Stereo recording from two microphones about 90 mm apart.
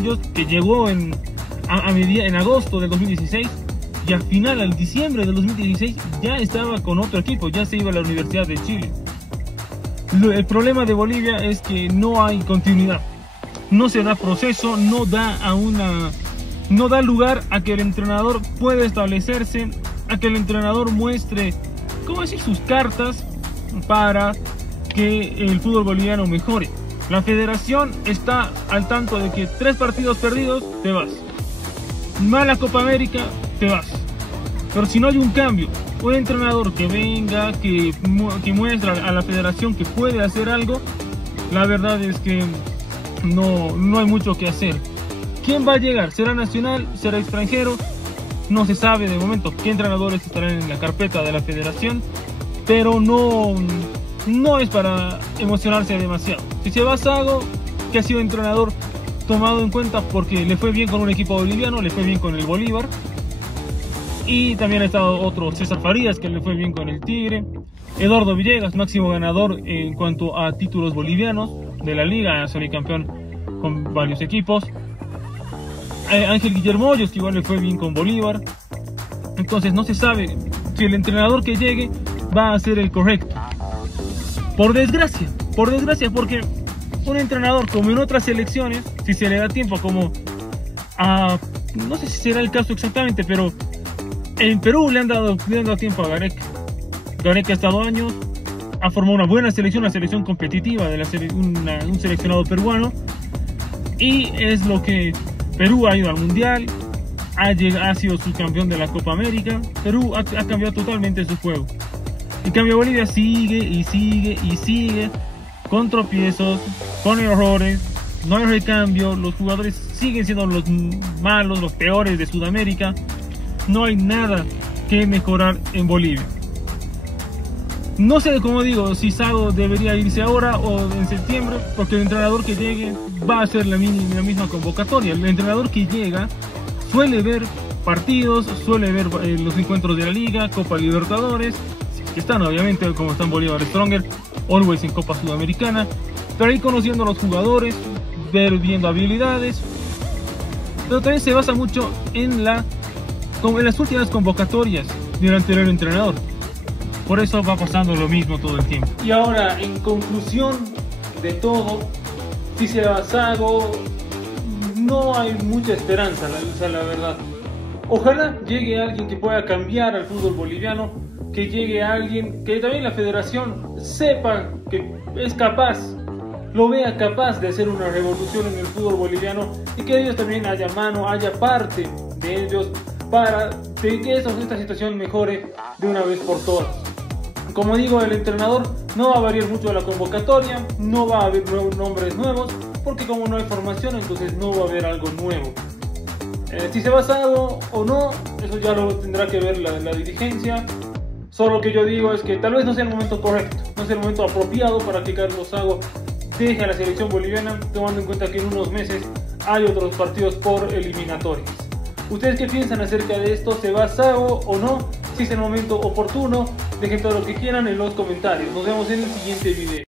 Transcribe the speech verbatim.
que llegó en, a, a media, en agosto del dos mil dieciséis, y al final, al diciembre del dos mil dieciséis, ya estaba con otro equipo, ya se iba a la Universidad de Chile. El problema de Bolivia es que no hay continuidad, no se da proceso, no da, a una, no da lugar a que el entrenador pueda establecerse, a que el entrenador muestre, ¿cómo decir?, sus cartas para que el fútbol boliviano mejore. La federación está al tanto de que tres partidos perdidos, te vas. Mala Copa América, te vas. Pero si no hay un cambio, un entrenador que venga, que, que muestra a la federación que puede hacer algo, la verdad es que no, no hay mucho que hacer. ¿Quién va a llegar? ¿Será nacional? ¿Será extranjero? No se sabe de momento qué entrenadores estarán en la carpeta de la federación, pero no, no es para emocionarse demasiado. Si se va a Sago, que ha sido entrenador tomado en cuenta porque le fue bien con un equipo boliviano, le fue bien con el Bolívar, y también ha estado otro César Farías, que le fue bien con el Tigre, Eduardo Villegas, máximo ganador en cuanto a títulos bolivianos de la liga, campeón con varios equipos, Ángel Guillermo Hoyos, que igual le fue bien con Bolívar. Entonces no se sabe si el entrenador que llegue va a ser el correcto, por desgracia, por desgracia, porque un entrenador, como en otras selecciones, si se le da tiempo, como a, no sé si será el caso exactamente, pero en Perú le han dado, le han dado tiempo a Gareca. Gareca ha estado años, ha formado una buena selección, una selección competitiva de la una, un seleccionado peruano, y es lo que Perú ha ido al Mundial, ha, llegado, ha sido subcampeón de la Copa América. Perú ha, ha cambiado totalmente su juego. En cambio Bolivia sigue y sigue y sigue con tropiezos, con errores, no hay recambio, los jugadores siguen siendo los malos, los peores de Sudamérica. No hay nada que mejorar en Bolivia. No sé, como digo, si Sago debería irse ahora o en septiembre, porque el entrenador que llegue va a hacer la, mínima, la misma convocatoria. El entrenador que llega suele ver partidos, suele ver eh, los encuentros de la Liga, Copa Libertadores, que están obviamente como están Bolívar Stronger, Always en Copa Sudamericana, pero ahí conociendo a los jugadores, ver, viendo habilidades, pero también se basa mucho en, la, en las últimas convocatorias del anterior entrenador. Por eso va pasando lo mismo todo el tiempo. Y ahora, en conclusión de todo, si se va a Sago, no hay mucha esperanza, la, o sea, la verdad. Ojalá llegue alguien que pueda cambiar al fútbol boliviano, que llegue alguien que también la federación sepa que es capaz, lo vea capaz de hacer una revolución en el fútbol boliviano, y que ellos también haya mano, haya parte de ellos para que esta situación mejore de una vez por todas. Como digo, el entrenador no va a variar mucho la convocatoria, no va a haber nuevos nombres nuevos, porque como no hay formación, entonces no va a haber algo nuevo. Eh, si se va a Sago o no, eso ya lo tendrá que ver la, la dirigencia. Solo lo que yo digo es que tal vez no sea el momento correcto, no sea el momento apropiado para que Carlos Sago deje a la selección boliviana, tomando en cuenta que en unos meses hay otros partidos por eliminatorias. ¿Ustedes qué piensan acerca de esto? ¿Se va a Sago o no? Si es el momento oportuno, dejen todo lo que quieran en los comentarios. Nos vemos en el siguiente video.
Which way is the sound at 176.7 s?
5° left (ahead or behind).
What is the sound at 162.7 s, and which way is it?
Speech, centre (ahead or behind).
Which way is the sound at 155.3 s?
25° right (ahead or behind).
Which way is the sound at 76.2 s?
5° right (ahead or behind).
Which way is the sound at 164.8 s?
Centre (ahead or behind).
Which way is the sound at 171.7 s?
5° left (ahead or behind).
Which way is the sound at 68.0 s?
5° right (ahead or behind).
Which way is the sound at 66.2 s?
Centre (ahead or behind).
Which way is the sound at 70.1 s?
30° right (ahead or behind).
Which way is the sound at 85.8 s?
5° right (ahead or behind).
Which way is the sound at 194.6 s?
5° left (ahead or behind).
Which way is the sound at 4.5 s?
5° left (ahead or behind).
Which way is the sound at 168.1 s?
Centre (ahead or behind).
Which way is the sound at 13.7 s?
5° right (ahead or behind).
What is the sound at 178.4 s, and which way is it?
Speech, 15° left (ahead or behind).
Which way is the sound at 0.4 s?
25° right (ahead or behind).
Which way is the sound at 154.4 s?
5° right (ahead or behind).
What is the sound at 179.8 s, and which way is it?
Speech, centre (ahead or behind).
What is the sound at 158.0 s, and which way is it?
Speech, centre (ahead or behind).